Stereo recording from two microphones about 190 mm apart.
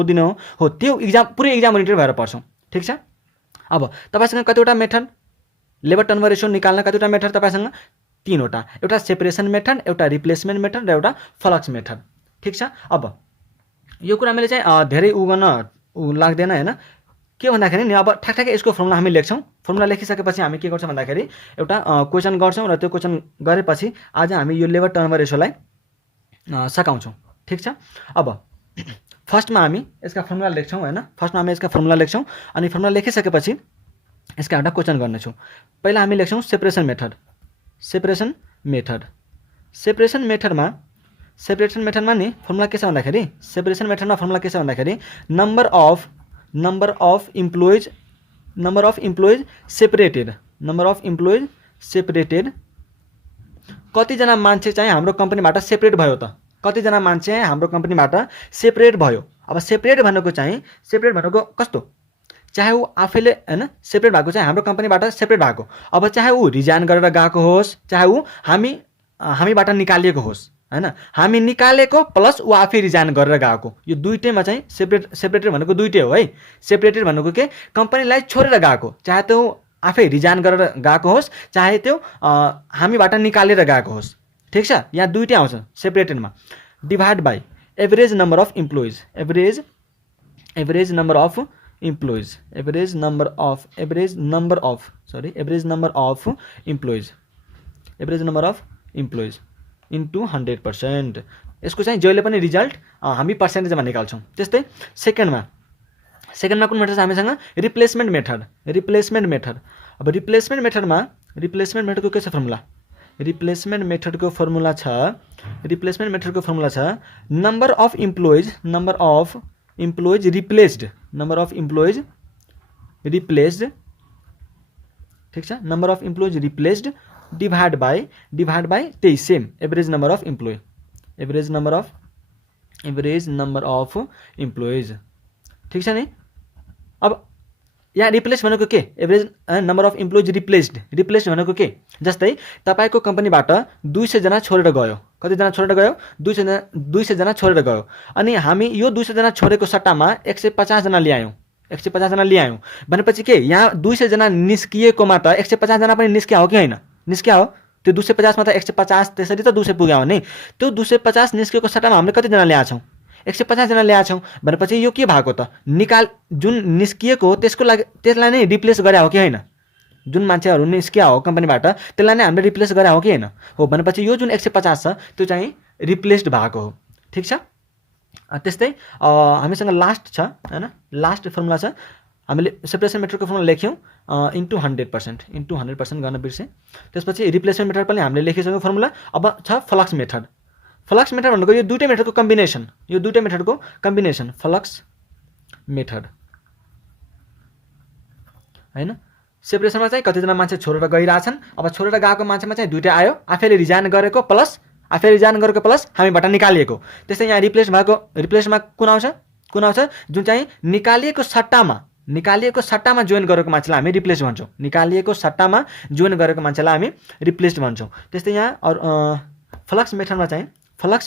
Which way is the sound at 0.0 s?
40° left (ahead or behind).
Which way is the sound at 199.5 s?
40° left (ahead or behind).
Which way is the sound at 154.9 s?
40° left (ahead or behind).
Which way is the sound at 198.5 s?
45° left (ahead or behind).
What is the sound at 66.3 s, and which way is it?
Speech, 40° left (ahead or behind).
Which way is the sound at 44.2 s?
40° left (ahead or behind).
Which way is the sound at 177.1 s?
45° left (ahead or behind).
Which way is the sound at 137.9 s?
45° left (ahead or behind).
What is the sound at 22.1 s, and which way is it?
Speech, 45° left (ahead or behind).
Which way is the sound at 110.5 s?
40° left (ahead or behind).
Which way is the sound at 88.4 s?
40° left (ahead or behind).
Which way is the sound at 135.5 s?
40° left (ahead or behind).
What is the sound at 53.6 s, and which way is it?
Speech, 40° left (ahead or behind).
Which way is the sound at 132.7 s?
45° left (ahead or behind).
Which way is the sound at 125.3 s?
45° left (ahead or behind).